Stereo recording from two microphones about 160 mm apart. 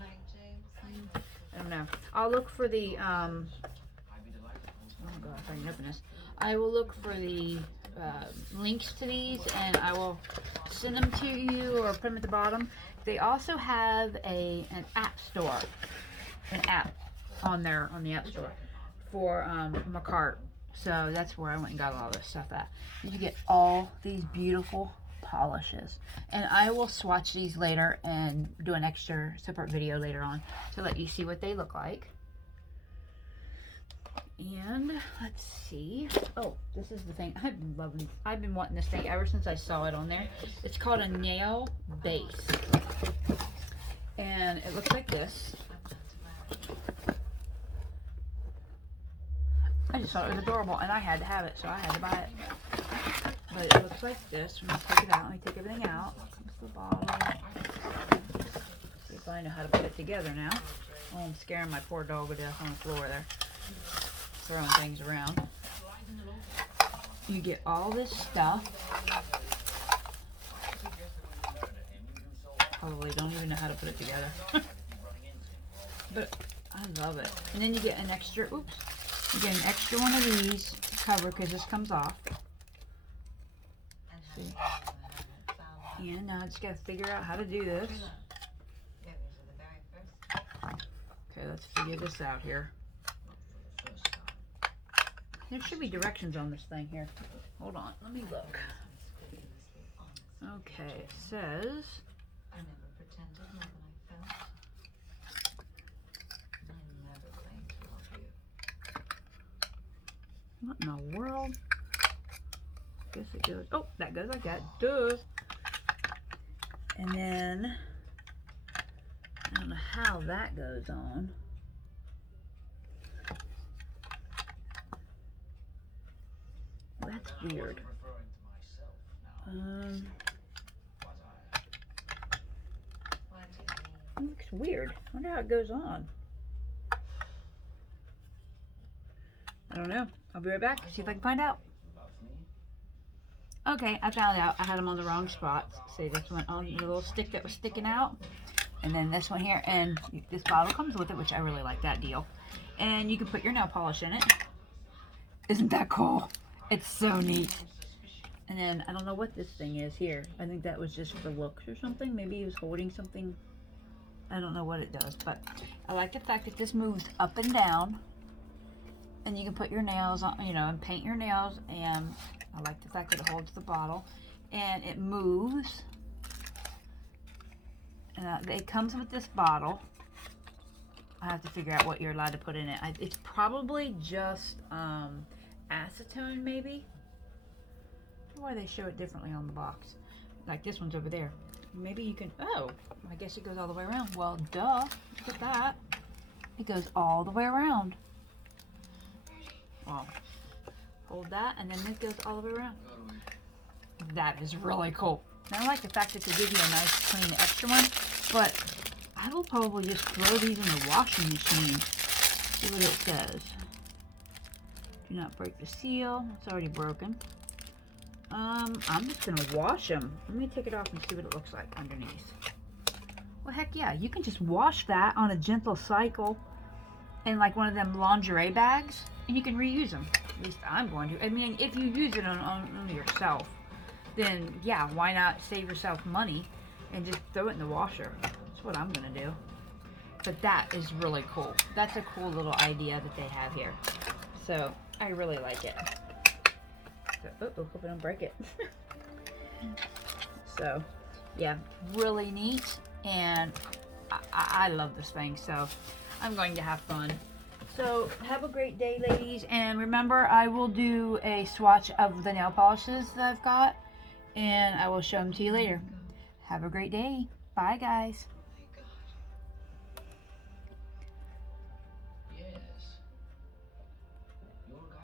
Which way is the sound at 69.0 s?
25° right (ahead or behind).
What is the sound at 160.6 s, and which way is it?
Speech, 15° left (ahead or behind).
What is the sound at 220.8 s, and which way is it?
Speech, 15° left (ahead or behind).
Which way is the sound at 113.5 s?
10° right (ahead or behind).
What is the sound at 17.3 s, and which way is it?
Speech, 20° right (ahead or behind).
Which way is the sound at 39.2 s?
20° right (ahead or behind).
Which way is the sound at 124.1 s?
5° right (ahead or behind).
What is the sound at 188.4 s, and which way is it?
Speech, 15° right (ahead or behind).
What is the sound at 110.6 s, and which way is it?
Speech, 10° right (ahead or behind).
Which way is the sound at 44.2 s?
20° right (ahead or behind).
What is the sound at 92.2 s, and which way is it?
Speech, 25° right (ahead or behind).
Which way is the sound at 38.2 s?
10° left (ahead or behind).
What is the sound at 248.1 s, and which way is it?
Speech, 10° right (ahead or behind).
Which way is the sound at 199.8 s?
20° right (ahead or behind).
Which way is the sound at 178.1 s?
15° right (ahead or behind).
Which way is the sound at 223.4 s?
15° right (ahead or behind).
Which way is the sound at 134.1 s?
10° right (ahead or behind).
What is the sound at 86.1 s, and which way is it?
Speech, 30° right (ahead or behind).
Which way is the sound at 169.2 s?
25° right (ahead or behind).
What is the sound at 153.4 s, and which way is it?
Speech, 30° right (ahead or behind).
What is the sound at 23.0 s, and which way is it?
Speech, 20° right (ahead or behind).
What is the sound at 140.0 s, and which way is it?
Speech, 10° right (ahead or behind).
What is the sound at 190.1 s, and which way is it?
Speech, 30° right (ahead or behind).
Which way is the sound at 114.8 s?
20° right (ahead or behind).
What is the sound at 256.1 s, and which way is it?
Speech, 5° right (ahead or behind).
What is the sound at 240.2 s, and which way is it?
Speech, 20° right (ahead or behind).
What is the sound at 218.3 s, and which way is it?
Speech, 20° right (ahead or behind).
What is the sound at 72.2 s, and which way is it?
Stir, 25° right (ahead or behind).